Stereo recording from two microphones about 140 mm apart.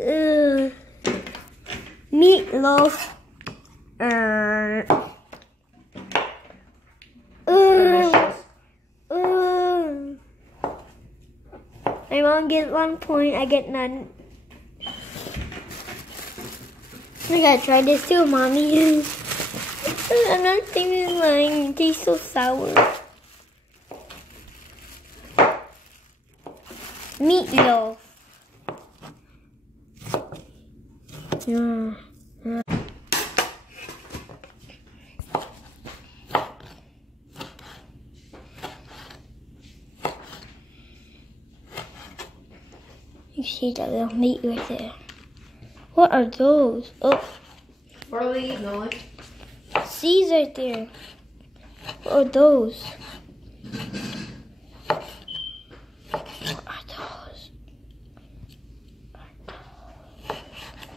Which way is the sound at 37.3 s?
Centre (ahead or behind).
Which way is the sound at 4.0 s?
15° left (ahead or behind).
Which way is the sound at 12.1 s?
15° left (ahead or behind).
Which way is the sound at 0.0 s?
15° left (ahead or behind).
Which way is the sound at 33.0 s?
90° left.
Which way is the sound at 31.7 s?
10° left (ahead or behind).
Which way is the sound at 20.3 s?
15° left (ahead or behind).